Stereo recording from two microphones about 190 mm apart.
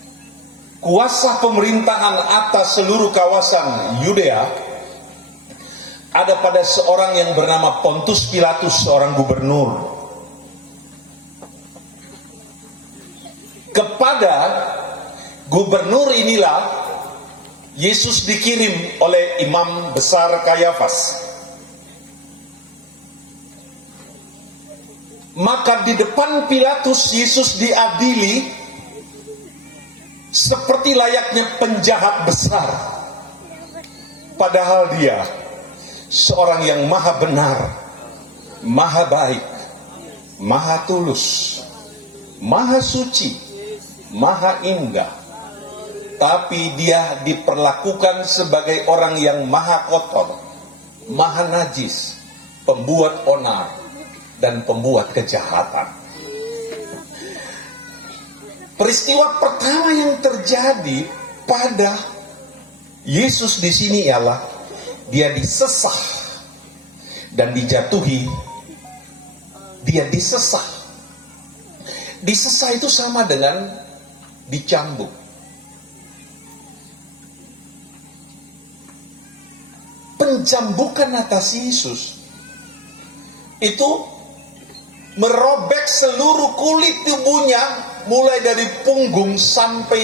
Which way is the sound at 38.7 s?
40° right (ahead or behind).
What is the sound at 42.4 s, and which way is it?
A man's voice, 40° right (ahead or behind).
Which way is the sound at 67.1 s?
40° right (ahead or behind).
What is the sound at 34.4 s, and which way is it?
A man's voice, 40° right (ahead or behind).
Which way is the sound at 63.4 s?
40° right (ahead or behind).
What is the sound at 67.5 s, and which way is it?
A man's voice, 40° right (ahead or behind).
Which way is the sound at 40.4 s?
40° right (ahead or behind).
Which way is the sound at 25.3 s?
40° right (ahead or behind).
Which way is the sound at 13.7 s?
40° right (ahead or behind).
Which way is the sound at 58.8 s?
40° right (ahead or behind).